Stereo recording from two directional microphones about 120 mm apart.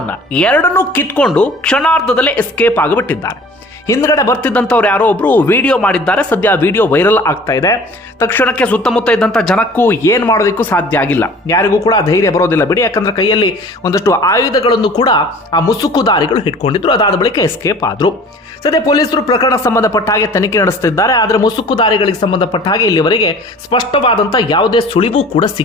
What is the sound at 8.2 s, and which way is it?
Speech, 15° left (ahead or behind).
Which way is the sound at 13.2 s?
40° left (ahead or behind).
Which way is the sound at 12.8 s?
25° left (ahead or behind).